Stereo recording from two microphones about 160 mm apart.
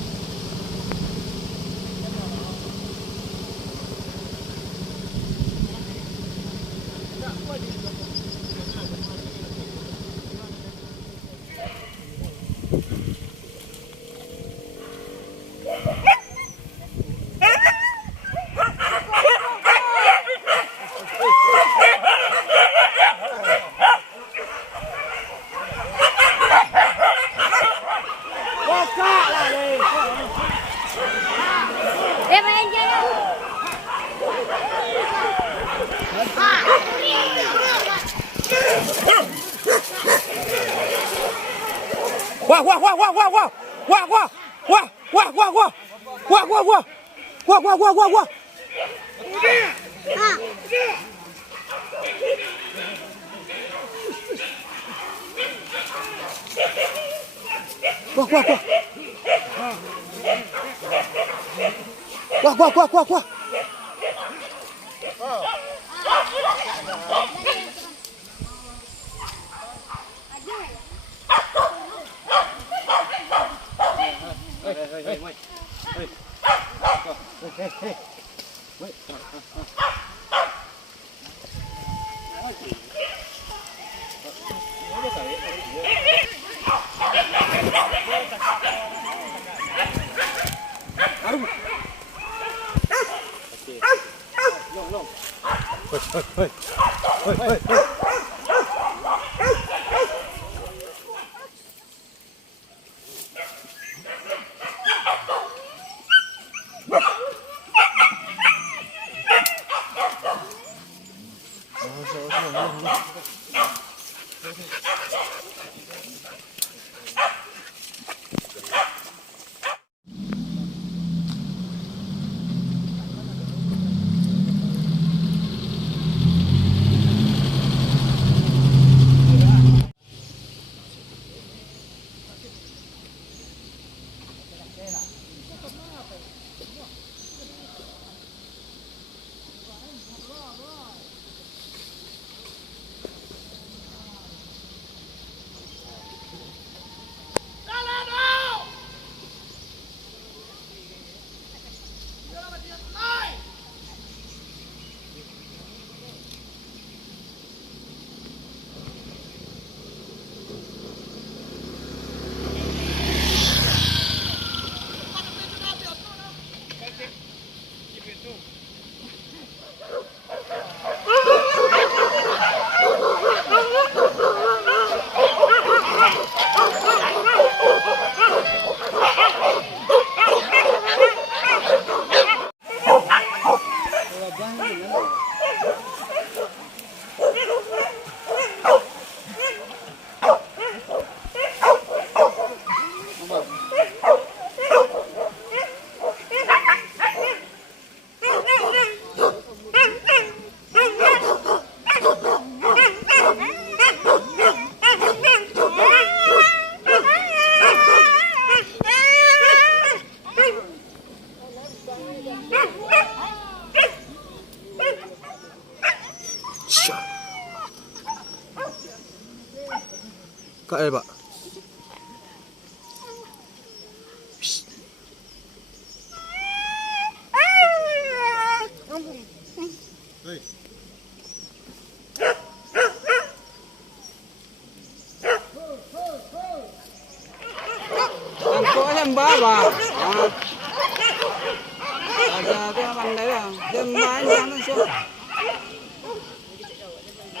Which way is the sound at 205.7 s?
35° right (ahead or behind).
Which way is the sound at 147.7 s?
5° right (ahead or behind).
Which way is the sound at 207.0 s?
45° right (ahead or behind).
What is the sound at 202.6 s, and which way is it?
Dog, 40° left (ahead or behind).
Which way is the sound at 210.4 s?
40° left (ahead or behind).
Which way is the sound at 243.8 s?
5° left (ahead or behind).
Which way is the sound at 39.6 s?
25° right (ahead or behind).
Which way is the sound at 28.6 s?
15° right (ahead or behind).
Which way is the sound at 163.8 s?
Centre (ahead or behind).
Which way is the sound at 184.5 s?
30° left (ahead or behind).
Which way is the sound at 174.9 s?
5° right (ahead or behind).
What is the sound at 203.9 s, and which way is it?
Dog, 55° left (ahead or behind).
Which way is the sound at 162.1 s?
25° left (ahead or behind).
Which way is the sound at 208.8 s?
45° right (ahead or behind).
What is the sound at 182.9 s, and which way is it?
Bow-wow, centre (ahead or behind).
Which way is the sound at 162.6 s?
40° left (ahead or behind).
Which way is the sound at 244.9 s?
5° right (ahead or behind).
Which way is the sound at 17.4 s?
60° right (ahead or behind).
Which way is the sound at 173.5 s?
30° left (ahead or behind).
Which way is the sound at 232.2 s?
10° left (ahead or behind).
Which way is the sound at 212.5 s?
50° left (ahead or behind).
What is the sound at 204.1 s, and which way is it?
Dog, 40° left (ahead or behind).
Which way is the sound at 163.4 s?
20° left (ahead or behind).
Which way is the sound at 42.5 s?
10° right (ahead or behind).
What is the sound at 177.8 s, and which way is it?
Dog, 10° right (ahead or behind).